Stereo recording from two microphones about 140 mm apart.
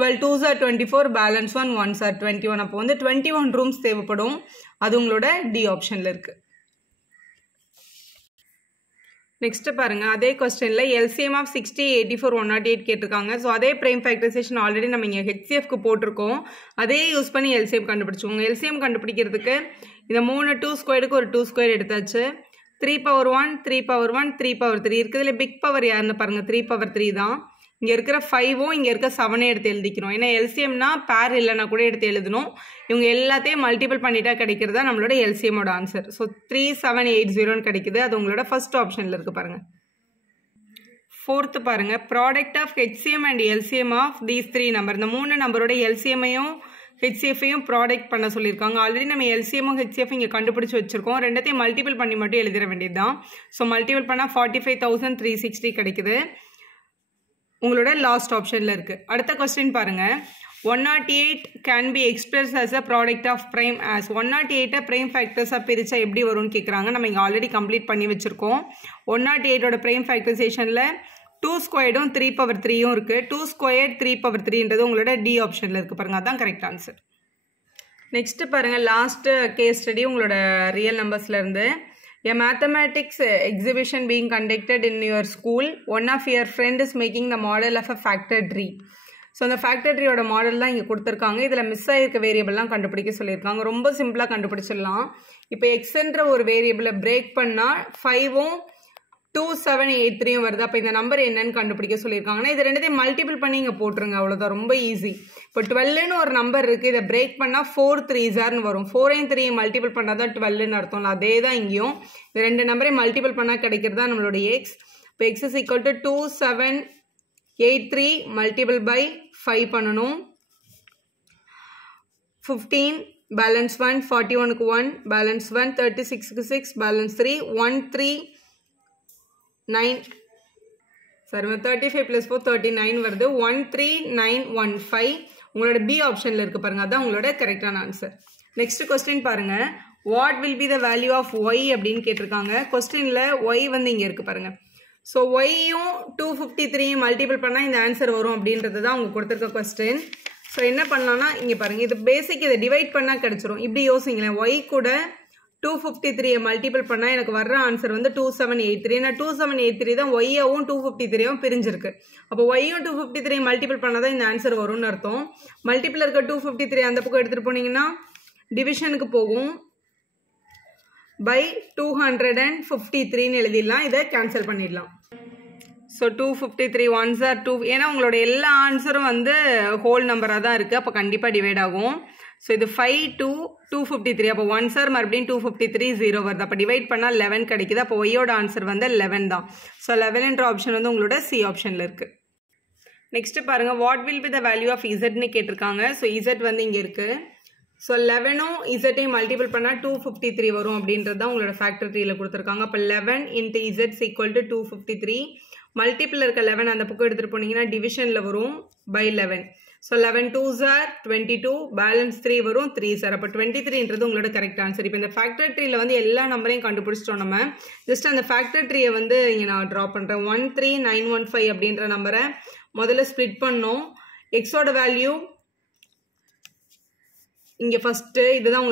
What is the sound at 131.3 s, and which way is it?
Speech, 25° right (ahead or behind).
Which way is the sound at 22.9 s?
10° right (ahead or behind).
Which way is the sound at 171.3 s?
20° right (ahead or behind).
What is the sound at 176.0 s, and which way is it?
Speech, 10° right (ahead or behind).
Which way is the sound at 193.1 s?
15° right (ahead or behind).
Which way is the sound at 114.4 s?
25° right (ahead or behind).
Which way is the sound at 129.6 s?
30° right (ahead or behind).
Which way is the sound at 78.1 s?
10° right (ahead or behind).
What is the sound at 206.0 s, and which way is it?
Speech, 25° right (ahead or behind).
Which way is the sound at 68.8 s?
15° right (ahead or behind).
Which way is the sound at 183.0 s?
10° right (ahead or behind).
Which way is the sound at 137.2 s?
25° right (ahead or behind).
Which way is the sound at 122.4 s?
25° right (ahead or behind).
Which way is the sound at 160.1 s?
20° right (ahead or behind).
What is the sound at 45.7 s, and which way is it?
Speech, 10° right (ahead or behind).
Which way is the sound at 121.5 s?
25° right (ahead or behind).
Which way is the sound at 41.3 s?
15° right (ahead or behind).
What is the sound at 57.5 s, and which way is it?
Speech, 15° right (ahead or behind).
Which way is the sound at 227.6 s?
20° right (ahead or behind).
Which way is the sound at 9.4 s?
5° right (ahead or behind).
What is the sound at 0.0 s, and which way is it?
Speech, 15° right (ahead or behind).